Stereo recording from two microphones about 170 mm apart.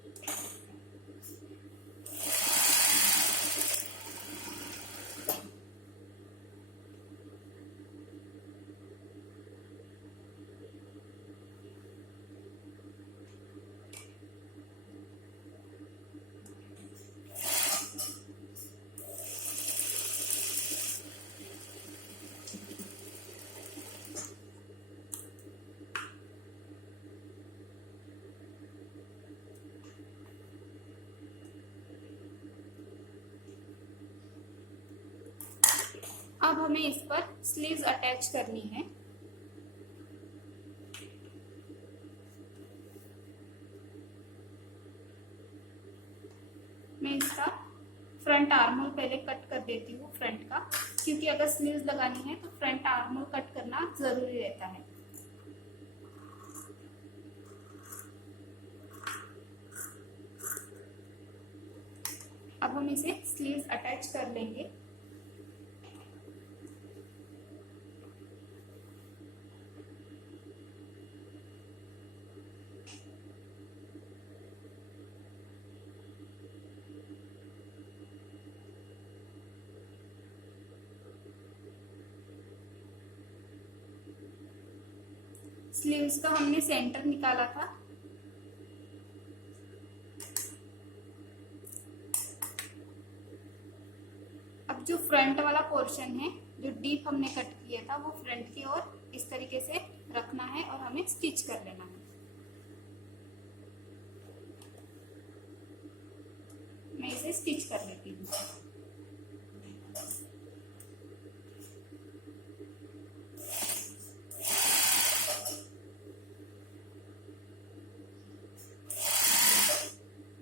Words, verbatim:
अब हमें इस पर स्लीव्स अटैच करनी है। मैं इसका फ्रंट आर्म होल पहले कट कर देती हूँ फ्रंट का, क्योंकि अगर स्लीव्स लगानी है तो फ्रंट आर्म होल कट करना जरूरी रहता है। अब हम इसे स्लीव्स अटैच कर लेंगे। स्लीव्स का हमने सेंटर निकाला था, अब जो फ्रंट वाला पोर्शन है, जो डीप हमने कट किया था, वो फ्रंट की ओर इस तरीके से रखना है और हमें स्टिच कर लेना है। मैं इसे स्टिच कर लेती हूँ।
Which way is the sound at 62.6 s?
35° right (ahead or behind).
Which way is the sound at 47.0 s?
40° right (ahead or behind).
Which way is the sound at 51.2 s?
30° right (ahead or behind).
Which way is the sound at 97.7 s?
30° right (ahead or behind).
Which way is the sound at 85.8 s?
35° right (ahead or behind).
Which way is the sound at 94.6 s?
35° right (ahead or behind).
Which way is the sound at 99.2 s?
30° right (ahead or behind).